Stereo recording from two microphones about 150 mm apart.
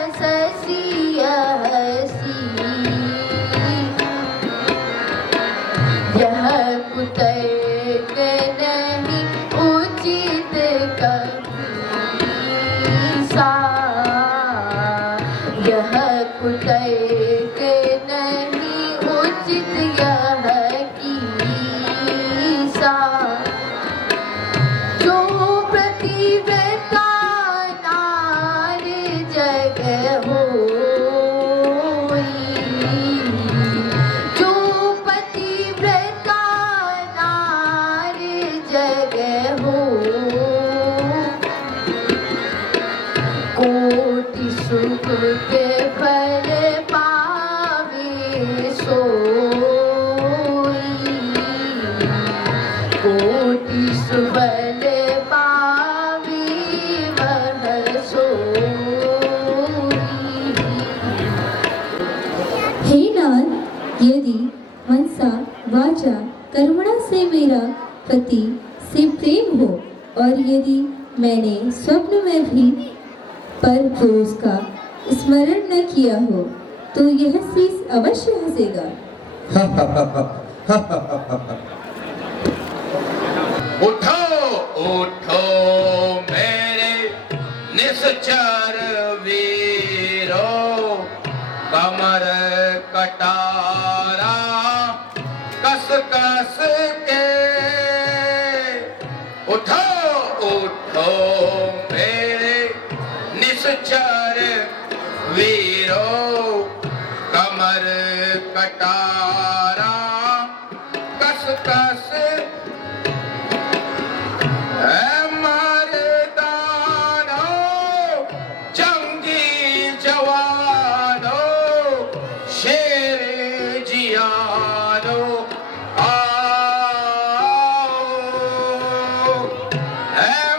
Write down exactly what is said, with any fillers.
ससिया हसी यह कुतर्क नहीं उचित कभी सा यह कुतर्क नहीं उचित यह की सा जो प्रतिव्रता नार जग होई जो पतिव्रता नार जग हो कोटि सुख के फल पावे सोई कोटि सुफल पावे वह सोई। हे नाथ, यदि मनसा वाचा कर्मणा से मेरा पति से प्रेम हो और यदि मैंने स्वप्न में भी पर पुरुष का स्मरण न किया हो तो यह शीश अवश्य हंसेगा। उठो उठो मेरे निश्चर वीरो कमर कटारा कस कस के उठो उठो मेरे निश्चर वीरो कमर कटारा कस कस मर्दानो जंगी जवानो शेर जियानो आओ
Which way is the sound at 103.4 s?
25° left (ahead or behind).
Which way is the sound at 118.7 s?
25° left (ahead or behind).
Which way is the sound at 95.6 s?
25° left (ahead or behind).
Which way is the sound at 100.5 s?
25° left (ahead or behind).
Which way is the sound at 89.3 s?
25° left (ahead or behind).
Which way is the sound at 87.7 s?
25° left (ahead or behind).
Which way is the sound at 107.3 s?
25° left (ahead or behind).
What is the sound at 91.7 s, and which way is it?
Mantra, 25° left (ahead or behind).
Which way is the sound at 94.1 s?
25° left (ahead or behind).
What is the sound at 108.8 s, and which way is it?
Music, 25° left (ahead or behind).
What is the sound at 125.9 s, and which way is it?
Music, 25° left (ahead or behind).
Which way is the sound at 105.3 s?
25° left (ahead or behind).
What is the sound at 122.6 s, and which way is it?
Music, 25° left (ahead or behind).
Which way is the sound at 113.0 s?
25° left (ahead or behind).